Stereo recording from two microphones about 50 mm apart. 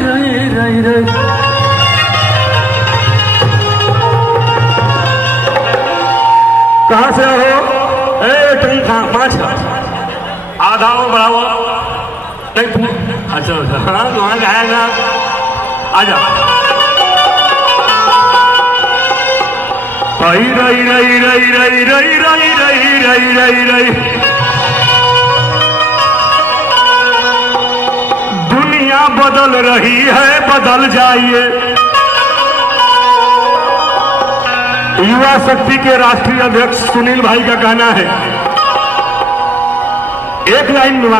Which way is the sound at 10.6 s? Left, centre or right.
Left.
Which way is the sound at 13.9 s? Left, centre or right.
Left.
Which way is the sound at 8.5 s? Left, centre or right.
Left.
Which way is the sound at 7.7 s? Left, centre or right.
Left.